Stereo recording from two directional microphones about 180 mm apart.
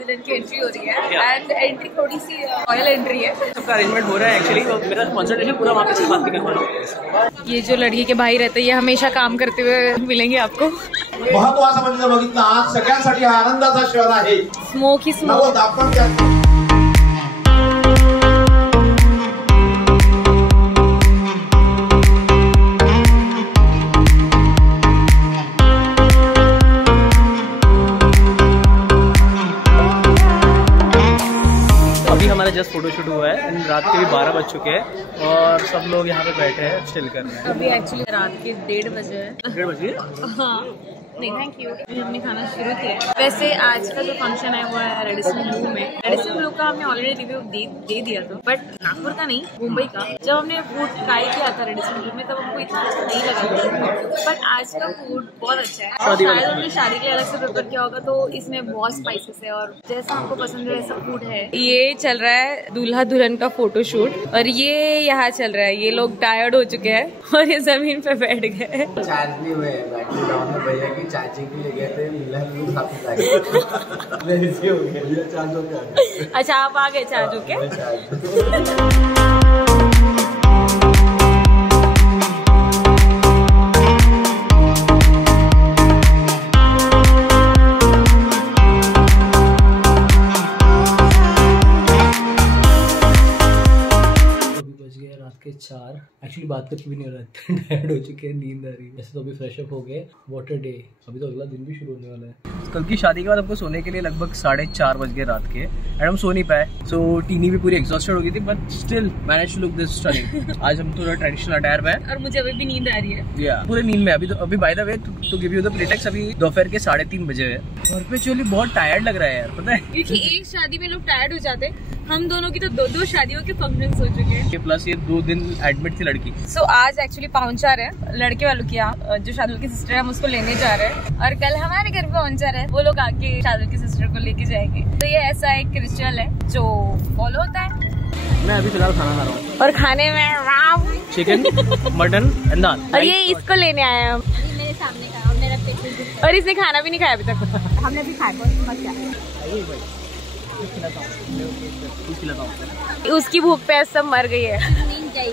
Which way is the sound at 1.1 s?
5° left (ahead or behind).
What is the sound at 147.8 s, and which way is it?
Speech, 20° right (ahead or behind).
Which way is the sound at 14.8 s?
10° right (ahead or behind).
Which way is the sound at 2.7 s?
5° left (ahead or behind).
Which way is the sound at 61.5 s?
5° right (ahead or behind).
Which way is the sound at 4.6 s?
Centre (ahead or behind).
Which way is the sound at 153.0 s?
5° right (ahead or behind).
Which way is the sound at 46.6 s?
5° left (ahead or behind).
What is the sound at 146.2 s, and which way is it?
Speech, 5° right (ahead or behind).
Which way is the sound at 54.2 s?
15° left (ahead or behind).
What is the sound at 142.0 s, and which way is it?
Speech, centre (ahead or behind).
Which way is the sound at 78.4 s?
Centre (ahead or behind).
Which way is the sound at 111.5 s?
Centre (ahead or behind).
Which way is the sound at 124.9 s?
Centre (ahead or behind).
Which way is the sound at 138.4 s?
15° right (ahead or behind).